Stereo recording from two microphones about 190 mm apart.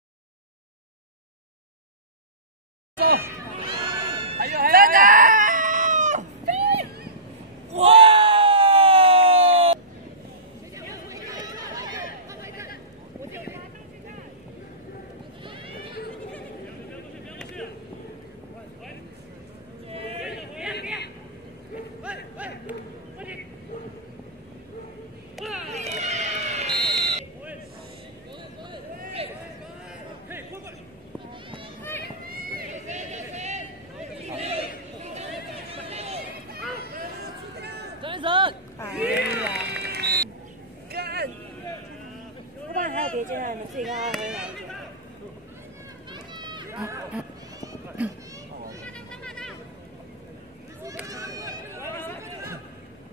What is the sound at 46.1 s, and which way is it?
Run, 25° right (ahead or behind).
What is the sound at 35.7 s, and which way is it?
Run, 35° right (ahead or behind).